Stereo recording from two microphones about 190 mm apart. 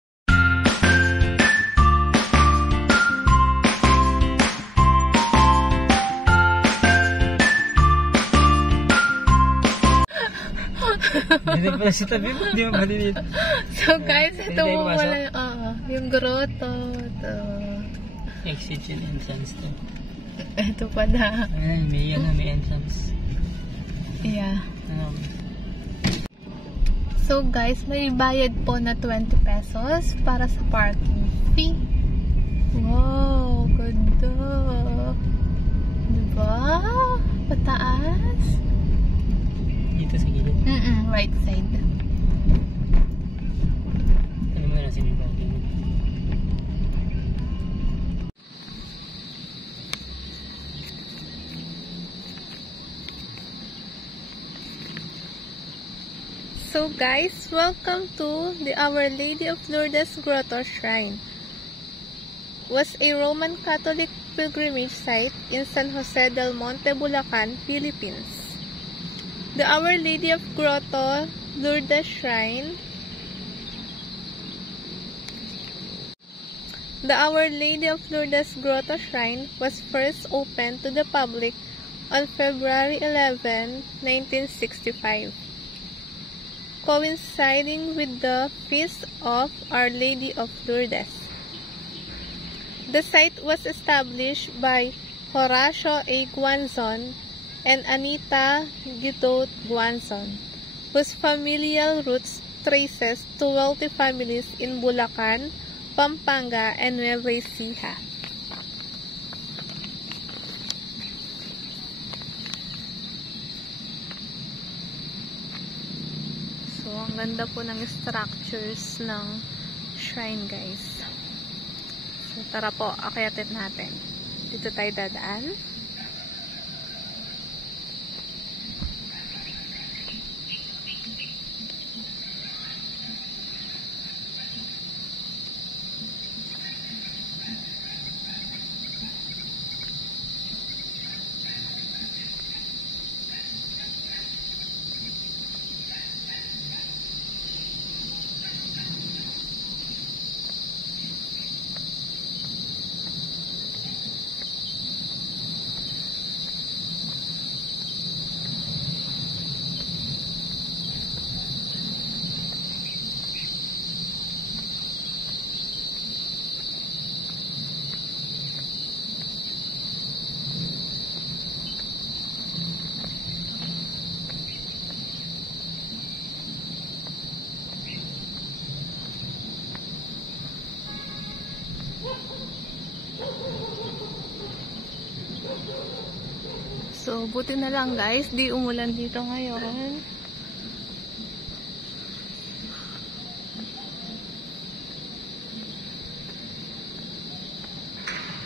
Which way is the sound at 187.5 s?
15° left (ahead or behind).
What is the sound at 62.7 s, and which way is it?
Speech, 20° left (ahead or behind).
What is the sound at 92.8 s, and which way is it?
Speech, 15° left (ahead or behind).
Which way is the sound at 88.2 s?
15° left (ahead or behind).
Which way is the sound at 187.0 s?
Centre (ahead or behind).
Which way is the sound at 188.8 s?
10° right (ahead or behind).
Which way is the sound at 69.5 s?
15° left (ahead or behind).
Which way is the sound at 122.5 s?
Centre (ahead or behind).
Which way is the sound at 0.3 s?
Centre (ahead or behind).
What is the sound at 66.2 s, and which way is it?
Speech, 15° left (ahead or behind).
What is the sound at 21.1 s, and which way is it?
Speech, centre (ahead or behind).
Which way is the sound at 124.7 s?
10° left (ahead or behind).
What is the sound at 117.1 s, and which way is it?
Speech, 5° left (ahead or behind).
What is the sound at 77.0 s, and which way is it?
Speech, 15° left (ahead or behind).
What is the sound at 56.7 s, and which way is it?
Speech, 5° left (ahead or behind).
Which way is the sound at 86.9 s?
20° left (ahead or behind).